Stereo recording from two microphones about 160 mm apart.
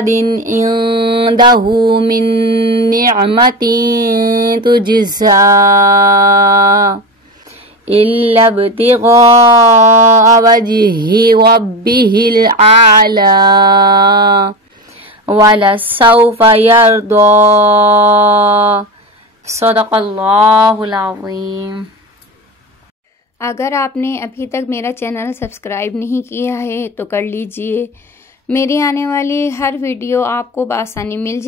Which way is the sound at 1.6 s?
70° right (ahead or behind).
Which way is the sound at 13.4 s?
25° right (ahead or behind).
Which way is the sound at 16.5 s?
35° right (ahead or behind).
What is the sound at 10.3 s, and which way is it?
Music, 25° right (ahead or behind).